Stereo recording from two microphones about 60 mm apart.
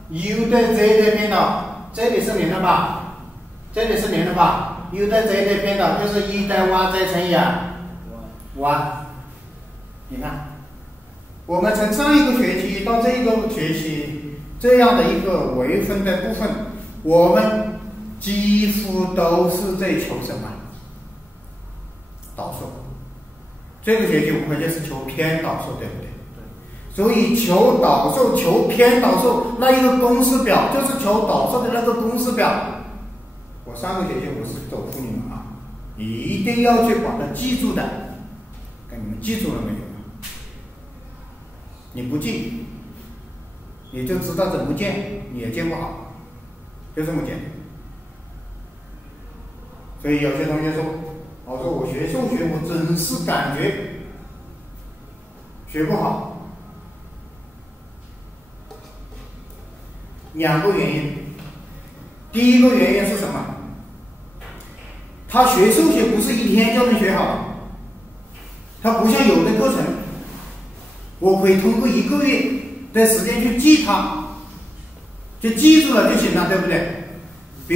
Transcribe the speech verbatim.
U 对 Z 这边的，这里是零了吧？这里是零了吧 ？U 对 Z 这边的就是一对 Y Z 乘以 Y。你看，我们从上一个学期到这个学期，这样的一个微分的部分，我们几乎都是在求什么？导数。这个学期我们就是求偏导数，对不对？所以求导数、求偏导数那一个公式表，就是求导数的那个公式表。我上个学期我是嘱咐你们啊，一定要去把它记住的。看你们记住了没有？你不记，你就知道怎么建，你也建不好，就这么简单。所以有些同学说，老师我学数学我真是感觉学不好。两个原因，第一个原因是什么？他学数学不是一天就能学好，他不像有的课程，我可以通过一个月的时间去记它，就记住了就行了，对不对？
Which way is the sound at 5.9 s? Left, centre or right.
Centre.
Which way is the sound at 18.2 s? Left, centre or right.
Left.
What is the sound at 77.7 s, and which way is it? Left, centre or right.
A woman's voice, left.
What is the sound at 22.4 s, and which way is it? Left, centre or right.
Speech, left.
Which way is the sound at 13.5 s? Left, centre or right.
Centre.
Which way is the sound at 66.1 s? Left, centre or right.
Left.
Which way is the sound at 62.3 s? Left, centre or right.
Left.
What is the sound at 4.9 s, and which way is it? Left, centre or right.
A man's voice, right.